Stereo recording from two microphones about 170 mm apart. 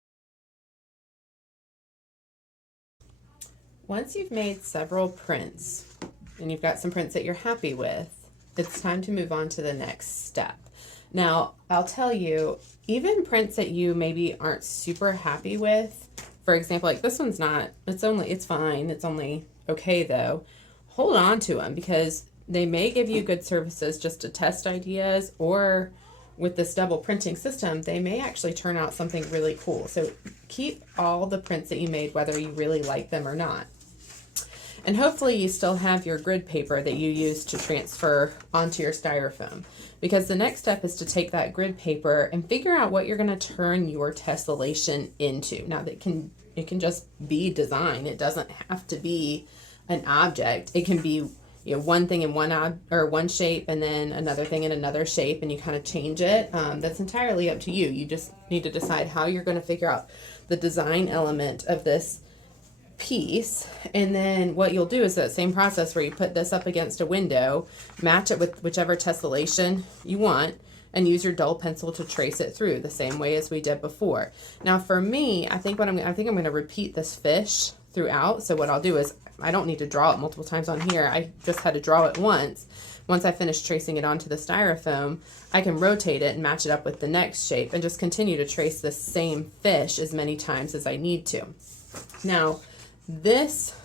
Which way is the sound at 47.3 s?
40° left (ahead or behind).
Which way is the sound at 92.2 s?
40° left (ahead or behind).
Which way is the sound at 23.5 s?
30° left (ahead or behind).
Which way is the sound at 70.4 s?
25° left (ahead or behind).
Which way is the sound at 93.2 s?
25° left (ahead or behind).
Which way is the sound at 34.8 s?
30° left (ahead or behind).